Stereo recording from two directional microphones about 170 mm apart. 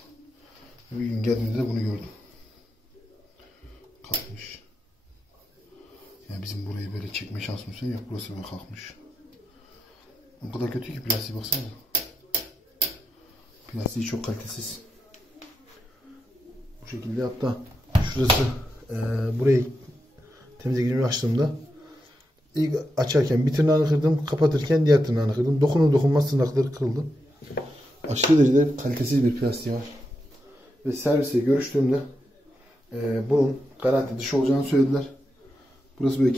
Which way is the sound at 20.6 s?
20° right (ahead or behind).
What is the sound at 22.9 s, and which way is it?
Speech, 20° right (ahead or behind).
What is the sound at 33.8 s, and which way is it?
Speech, centre (ahead or behind).